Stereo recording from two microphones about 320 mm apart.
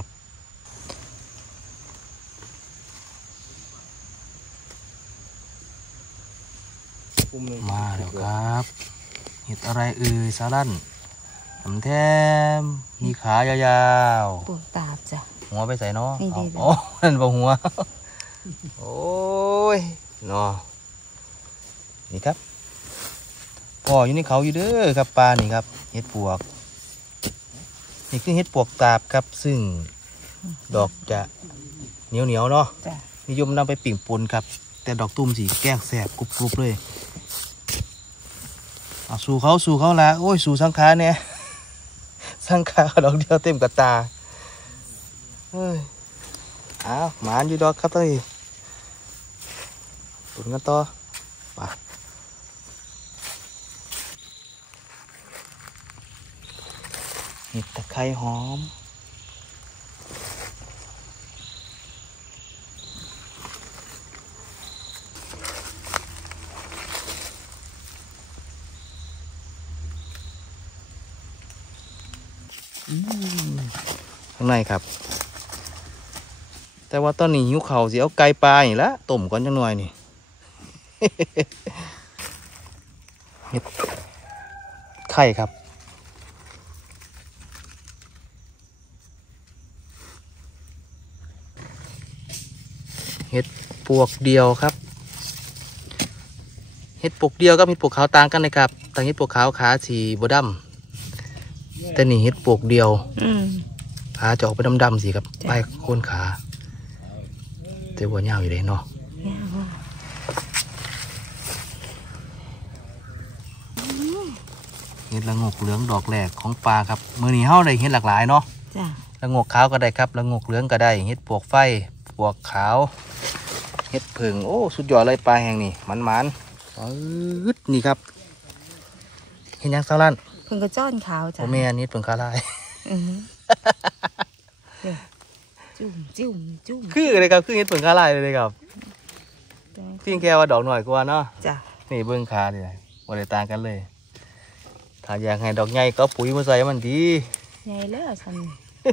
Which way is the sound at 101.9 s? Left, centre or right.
Centre.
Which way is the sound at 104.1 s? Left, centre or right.
Centre.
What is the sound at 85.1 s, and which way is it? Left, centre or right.
Speech, centre.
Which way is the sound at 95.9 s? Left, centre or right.
Centre.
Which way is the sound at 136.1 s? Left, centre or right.
Right.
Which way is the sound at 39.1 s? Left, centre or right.
Centre.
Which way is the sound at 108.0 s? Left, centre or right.
Centre.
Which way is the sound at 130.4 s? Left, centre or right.
Centre.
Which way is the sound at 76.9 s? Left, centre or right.
Centre.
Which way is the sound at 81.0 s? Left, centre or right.
Centre.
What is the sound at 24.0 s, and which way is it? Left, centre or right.
Speech, centre.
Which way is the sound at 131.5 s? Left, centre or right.
Centre.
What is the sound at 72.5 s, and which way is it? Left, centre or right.
Wild animals, centre.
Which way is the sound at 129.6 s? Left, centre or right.
Centre.